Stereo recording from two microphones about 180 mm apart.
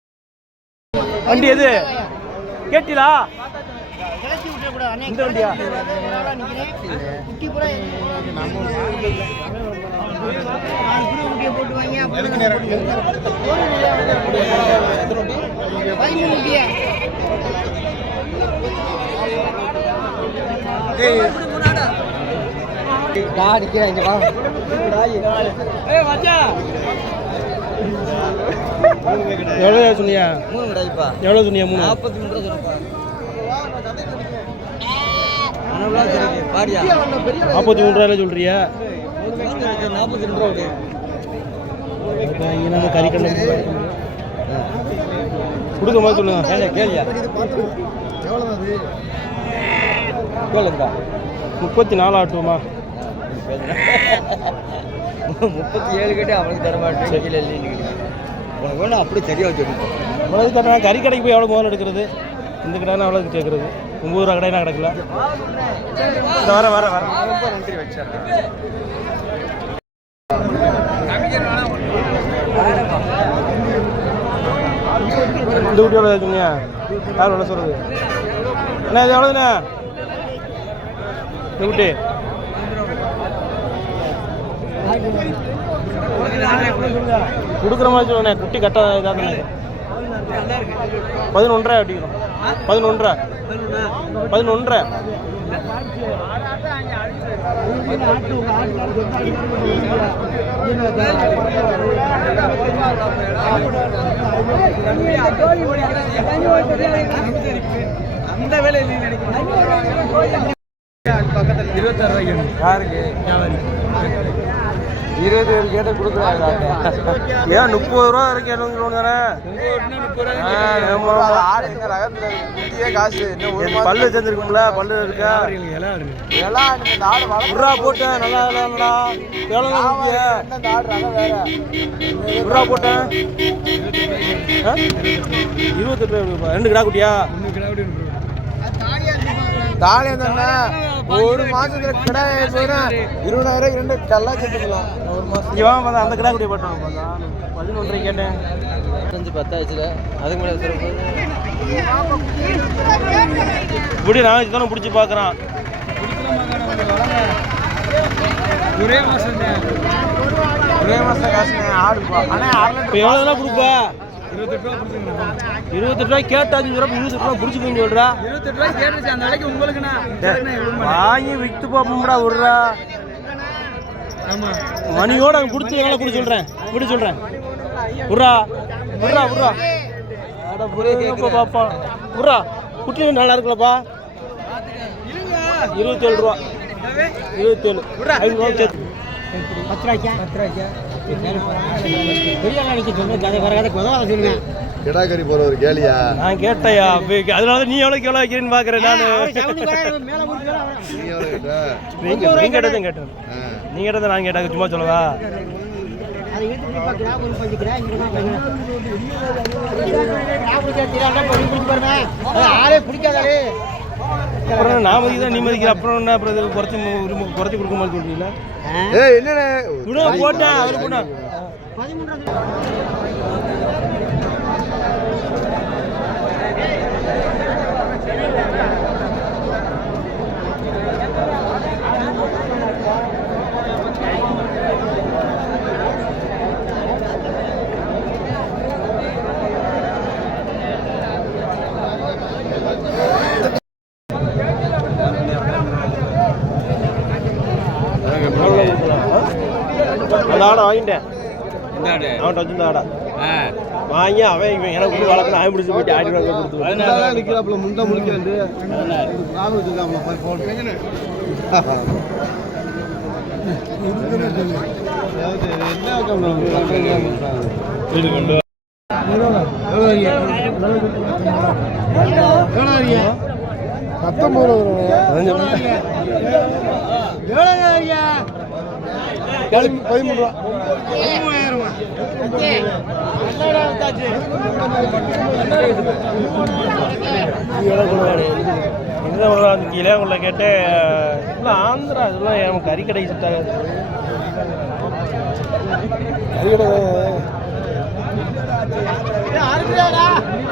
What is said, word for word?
வண்டி எது கேட்டீங்களா? இந்த வண்டியா? எவ்வளோ சொன்னியா? மூணு கிடையாதுப்பா. எவ்வளோ சொன்னியா? மூணு நாற்பத்தி மூணு ரூபா சொல்லுப்பா. நாற்பத்தி மூணு ரூபாயில சொல்றியா? நாற்பத்தி ரெண்டு ரூபா கறிக்கண்ண கொடுக்க மாதிரி சொல்லுங்க. கேளியா கேளுங்கா. முப்பத்தி நாலு ஆட்டுமா? முப்பத்தி ஏழு கேட்டு அவனுக்கு தர மாட்டேன். உனக்கு வேணும் அப்படி சரியாக சொல்லிப்போம். உனக்கு தர கறி கடைக்கு போய் எவ்வளோ முதல்ல எடுக்கிறது? இந்த கடைனா அவ்வளோக்கு கேட்குறது. ஒம்பது ரூபா கடைனா கிடக்கல. வர வர வர நன்றி வச்சிடறேன். இந்த குட்டி எவ்வளோ இருக்குங்க? யார் எவ்வளோ சொல்கிறது? என்ன இது எவ்வளோண்ணா இந்த குட்டி? கொடுக்குற மாதிரி சொல்லுண்ணே. குட்டி கரெக்டாக இதாகண்ணே. பதினொன்றரை அடிக்கணும். பதினொன்றரை பதினொன்றரை அந்த வேலை பக்கத்தில் இருபத்தாறு ரூபாய்க்கு யாருக்கு? இருபது பேர் கேட்டால் கொடுக்குறாங்க. ஏன் முப்பது ரூபா வரைக்கும் எடுக்கணும் தானே? காசு பல்லு சேர்ந்துருக்கும்ல? பல்லு இருக்கா? உருவா போட்டேன். நல்லா இல்லைங்களா? எவ்வளோ உருவா போட்டேன். இருபத்தெட்டு ரூபா. ரெண்டு கிடா குட்டியா? தாலியா தானே? ஒரு மாசத்துல கடை இருபதாயிரம் ரெண்டு கல்லா சேர்த்துக்கலாம். ஒரு மாசம் இவன் அந்த கடை குடிய போட்டான். பதினொன்றரை கேட்டேன். அஞ்சு பத்தாச்சுல அதுக்கு மேலே இப்படி நான் தானே பிடிச்சி பார்க்குறான். ஒரே மாசம் ஒரே மாசம் காசு ஆடுப்பா. ஆனால் இப்போ எவ்வளோ கொடுப்பா? இருபத்தெட்டு ரூபா கொடுத்துருங்க. இருபத்தெட்டு ரூபாய் கேட்டா அஞ்சு ரூபாய் இருபத்தி ரூபாய் பிடிச்சிக்கன்னு சொல்றா. இருபத்தெட்டு ரூபாய் கேட்டுச்சு அந்த விலைக்கு உங்களுக்குண்ணா வாங்கி விட்டு போப்போம்டா விடுறா. மணியோட அங்கே கொடுத்து எங்களை குடி சொல்றேன் குடி சொல்றேன் விட்றா விட்றா விட்றா அட புரிய பாப்பா விட்றா குட்டி நல்லா இருக்குல்லப்பா. இருபத்தேழு ரூபா இருபத்தேழு ஐநூறுவா சேர்த்து பத்து ரூபாய்க்கா பத்து ரூபாய்க்கா பெரிய நினைக்க சொன்னேன் அதை வர கதை கொதவாத சொல்லுங்க. கிடாக்கறி போற ஒரு கேலியா நான் கேட்டையா அதனால நீ எவ்வளவு எவ்வளவு வைக்கிறேன்னு பாக்குறேன் நானு. நீங்க நீங்க கேட்டதான் கேட்டேன் நீங்க கேட்டதை நான் கேட்டாங்க சும்மா சொல்லவா. அப்புறம் நான் மதிக்கிறேன் நீ மதிக்கிறேன் அப்புறம் என்ன அப்புறம் குறைச்சி குறைச்சி கொடுக்க மாதிரி சொல்றீங்களா? என்ன போட்டேன் அவரு போட்டேன் அந்த ஆடை வாங்கிட்டேன் அவன் வச்சிருந்த ஆடை வாங்கி அவன் இவன் எனக்கு கொடுத்து வளர்க்கணும் அவன் பிடிச்சி போயிட்டு ஆடி கொடுத்து நிற்கிறாப்புல முண்டை முடிக்கிறது பத்தொன்பது பதிமூணு ரூபா கீழே உள்ள கேட்டு ஆந்திரா இதெல்லாம் என் கறி கடை சுட்டாங்க கறி கடை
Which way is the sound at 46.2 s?
40° left (ahead or behind).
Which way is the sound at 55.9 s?
45° left (ahead or behind).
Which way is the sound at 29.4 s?
45° left (ahead or behind).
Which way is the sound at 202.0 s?
45° left (ahead or behind).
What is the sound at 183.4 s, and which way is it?
Speech, 30° left (ahead or behind).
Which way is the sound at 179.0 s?
45° left (ahead or behind).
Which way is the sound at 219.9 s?
35° left (ahead or behind).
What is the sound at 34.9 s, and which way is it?
Sheep, 30° right (ahead or behind).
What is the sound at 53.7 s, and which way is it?
Speech, 90° right.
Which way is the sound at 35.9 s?
40° left (ahead or behind).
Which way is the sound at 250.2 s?
35° left (ahead or behind).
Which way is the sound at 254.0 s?
40° left (ahead or behind).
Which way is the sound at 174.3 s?
45° left (ahead or behind).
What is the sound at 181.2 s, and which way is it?
Speech, 35° left (ahead or behind).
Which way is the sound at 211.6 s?
45° left (ahead or behind).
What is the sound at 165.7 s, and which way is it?
Speech, 35° left (ahead or behind).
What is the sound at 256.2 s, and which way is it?
Speech, 35° left (ahead or behind).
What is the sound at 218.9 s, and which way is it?
Speech, 65° left (ahead or behind).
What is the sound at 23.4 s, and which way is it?
Speech, 25° left (ahead or behind).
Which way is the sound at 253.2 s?
60° left (ahead or behind).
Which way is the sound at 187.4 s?
25° left (ahead or behind).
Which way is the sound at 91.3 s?
20° left (ahead or behind).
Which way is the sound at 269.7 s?
70° left (ahead or behind).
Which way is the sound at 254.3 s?
45° left (ahead or behind).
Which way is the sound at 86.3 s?
70° left (ahead or behind).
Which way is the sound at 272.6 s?
50° left (ahead or behind).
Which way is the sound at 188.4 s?
45° left (ahead or behind).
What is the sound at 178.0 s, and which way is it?
Speech, 35° left (ahead or behind).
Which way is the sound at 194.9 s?
60° left (ahead or behind).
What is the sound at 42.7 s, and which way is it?
A man's voice, 45° left (ahead or behind).